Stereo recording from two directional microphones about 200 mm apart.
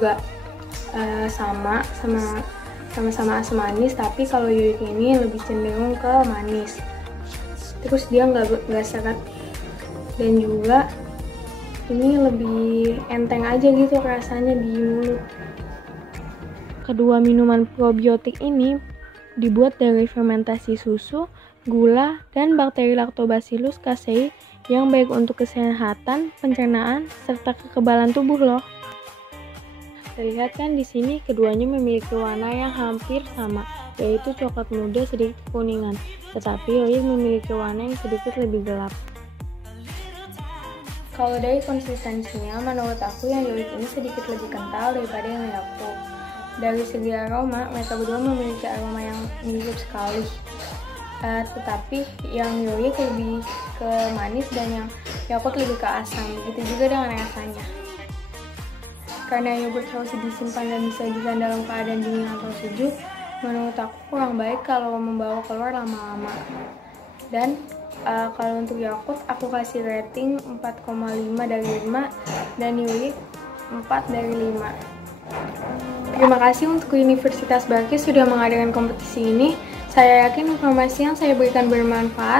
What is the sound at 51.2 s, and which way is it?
A woman's voice, centre (ahead or behind).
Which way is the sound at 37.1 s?
Centre (ahead or behind).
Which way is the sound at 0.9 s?
Centre (ahead or behind).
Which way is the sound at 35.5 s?
25° right (ahead or behind).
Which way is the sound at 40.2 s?
Centre (ahead or behind).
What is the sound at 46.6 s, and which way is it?
A woman's voice, centre (ahead or behind).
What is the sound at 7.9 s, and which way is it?
A woman's voice, centre (ahead or behind).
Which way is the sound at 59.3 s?
5° right (ahead or behind).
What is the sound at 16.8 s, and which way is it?
A woman's voice, 20° right (ahead or behind).